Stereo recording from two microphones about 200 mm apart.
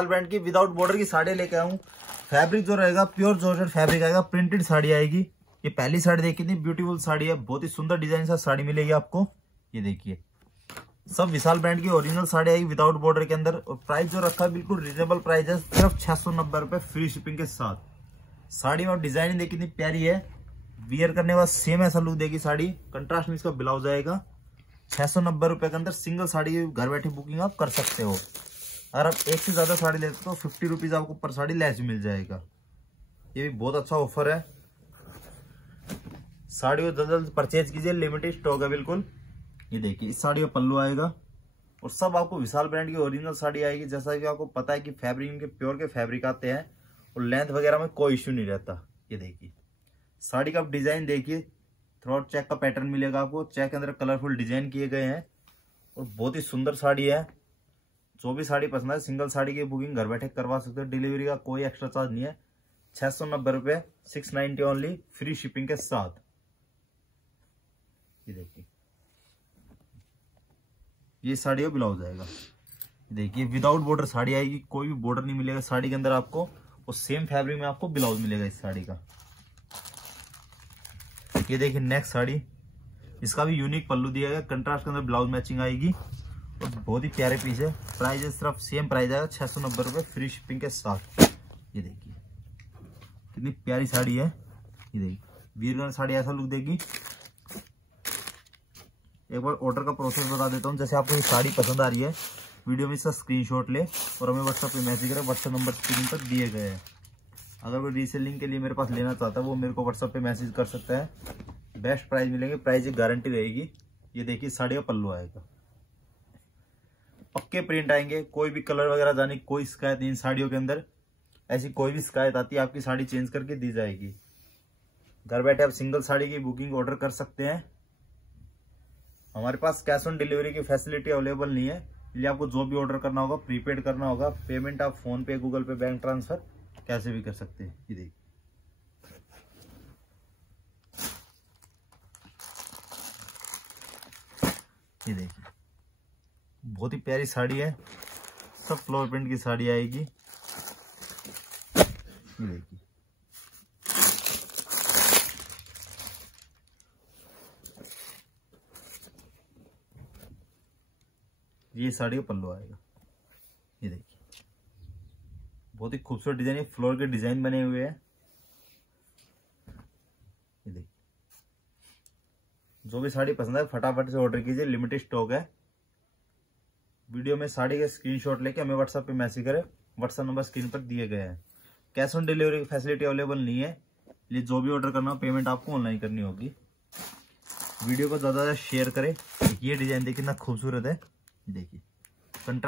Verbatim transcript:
Brand की without border की साड़ी लेके आऊँ। फैब्रिक जो रहेगा प्योर जॉर्जेट फैब्रिक आएगा, प्रिंटेड साड़ी आएगी। ये पहली साड़ी देखी थी, ब्यूटीफुल साड़ी है, बहुत ही सुंदर डिजाइन सा साड़ी मिलेगी आपको। ये देखिए सब विशाल ब्रांड की ओरिजिनल साड़ी आएगी विदाउट बॉर्डर के अंदर। और प्राइस जो रखा है बिल्कुल रिजनेबल प्राइस है, सिर्फ छह सौ नब्बे रुपए फ्री शिपिंग के साथ। साड़ी में डिजाइन देखी थी प्यारी है, वियर करने के बाद सेम ऐसा लुक देगी साड़ी। कंट्रास्ट में इसका ब्लाउज आएगा। छह सौ नब्बे रुपए के अंदर सिंगल साड़ी घर बैठे बुकिंग आप कर सकते हो। अगर आप एक से ज्यादा साड़ी लेते हो तो फिफ्टी रुपीज आपको पर साड़ी लेस मिल जाएगा। ये भी बहुत अच्छा ऑफर है। साड़ी को जल्द जल्द परचेज कीजिए, लिमिटेड स्टॉक है बिल्कुल। ये देखिए इस साड़ी में पल्लू आएगा और सब आपको विशाल ब्रांड की ओरिजिनल साड़ी आएगी। जैसा कि आपको पता है कि फैब्रिक के प्योर के फैब्रिक आते हैं और लेंथ वगैरह में कोई इश्यू नहीं रहता। ये देखिए साड़ी का आप डिजाइन देखिए, थ्रोट चेक का पैटर्न मिलेगा आपको। चेक के अंदर कलरफुल डिजाइन किए गए हैं और बहुत ही सुंदर साड़ी है। जो भी साड़ी पसंद है सिंगल साड़ी की बुकिंग घर बैठे करवा सकते हो। डिलीवरी का कोई एक्स्ट्रा चार्ज नहीं है। छह सौ नब्बे रुपए six ninety only free shipping के साथ। ये देखिए ये साड़ी का ब्लाउज आएगा। देखिए विदाउट बॉर्डर साड़ी आएगी, कोई भी बॉर्डर नहीं मिलेगा साड़ी के अंदर आपको। और सेम फैब्रिक में आपको ब्लाउज मिलेगा इस साड़ी का। ये देखिए नेक्स्ट साड़ी, इसका भी यूनिक पल्लू दिया गया, कंट्रास्ट के अंदर ब्लाउज मैचिंग आएगी और बहुत ही प्यारे पीस है। प्राइस है सिर्फ सेम प्राइस आएगा छह सौ नब्बे रुपए फ्री शिपिंग के साथ। ये देखिए कितनी प्यारी साड़ी है। ये देखिए वीरगन साड़ी ऐसा लुक देगी। एक बार ऑर्डर का प्रोसेस बता देता हूँ। जैसे आपको ये साड़ी पसंद आ रही है, वीडियो में इसका स्क्रीनशॉट ले और हमें व्हाट्सएप पे मैसेज करें। व्हाट्सएप नंबर स्क्रीन पर दिए गए हैं। अगर कोई रीसेलिंग के लिए मेरे पास लेना चाहता है वो मेरे को व्हाट्सएप पे मैसेज कर सकता है। बेस्ट प्राइस मिलेंगे, प्राइस की गारंटी रहेगी। ये देखिए साड़ी का पल्लू आएगा, पक्के प्रिंट आएंगे, कोई भी कलर वगैरह जाने की कोई शिकायत नहीं। साड़ियों के अंदर ऐसी कोई भी शिकायत आती है आपकी साड़ी चेंज करके दी जाएगी। घर बैठे आप सिंगल साड़ी की बुकिंग ऑर्डर कर सकते हैं। हमारे पास कैश ऑन डिलीवरी की फैसिलिटी अवेलेबल नहीं है, इसलिए आपको जो भी ऑर्डर करना होगा प्रीपेड करना होगा। पेमेंट आप फोन पे, गूगल पे, बैंक ट्रांसफर कैसे भी कर सकते हैं। ये देखिए ये देखिए बहुत ही प्यारी साड़ी है, सब फ्लोर प्रिंट की साड़ी आएगी। ये देखिए ये साड़ी का पल्लू आएगा। ये देखिए बहुत ही खूबसूरत डिजाइन है, फ्लोर के डिजाइन बने हुए हैं। ये देखिए जो भी साड़ी पसंद है फटाफट से ऑर्डर कीजिए, लिमिटेड स्टॉक है। वीडियो में साड़ी का स्क्रीनशॉट लेके हमें व्हाट्सएप पे मैसेज करें। व्हाट्सएप नंबर स्क्रीन पर दिए गए हैं। कैश ऑन डिलीवरी की फैसिलिटी अवेलेबल नहीं है, इसलिए जो भी ऑर्डर करना हो पेमेंट आपको ऑनलाइन करनी होगी। वीडियो को ज्यादा से ज्यादा शेयर करें। ये डिजाइन देखिए कितना खूबसूरत है। देखिए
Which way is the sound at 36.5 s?
10° left (ahead or behind).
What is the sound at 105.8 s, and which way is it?
Speech, centre (ahead or behind).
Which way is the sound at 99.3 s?
10° left (ahead or behind).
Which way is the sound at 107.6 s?
10° left (ahead or behind).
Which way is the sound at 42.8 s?
10° left (ahead or behind).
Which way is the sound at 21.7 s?
15° left (ahead or behind).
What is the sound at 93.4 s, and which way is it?
Speech, 15° left (ahead or behind).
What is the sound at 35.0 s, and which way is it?
Dog, 15° left (ahead or behind).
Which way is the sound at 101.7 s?
15° left (ahead or behind).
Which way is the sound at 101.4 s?
30° left (ahead or behind).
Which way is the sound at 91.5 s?
10° left (ahead or behind).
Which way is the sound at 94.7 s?
15° left (ahead or behind).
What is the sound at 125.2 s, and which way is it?
Speech, 15° left (ahead or behind).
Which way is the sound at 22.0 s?
Centre (ahead or behind).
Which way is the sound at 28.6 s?
Centre (ahead or behind).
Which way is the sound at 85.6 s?
10° left (ahead or behind).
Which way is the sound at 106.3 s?
15° left (ahead or behind).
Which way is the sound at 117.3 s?
5° left (ahead or behind).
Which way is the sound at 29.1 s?
Centre (ahead or behind).